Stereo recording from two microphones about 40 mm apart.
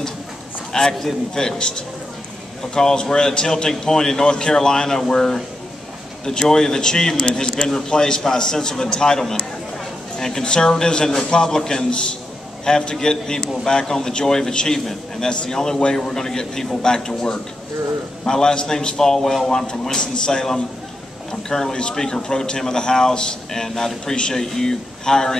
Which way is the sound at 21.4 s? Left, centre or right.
Centre.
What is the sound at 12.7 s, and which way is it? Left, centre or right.
A man's voice, centre.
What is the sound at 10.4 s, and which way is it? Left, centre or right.
Speech, left.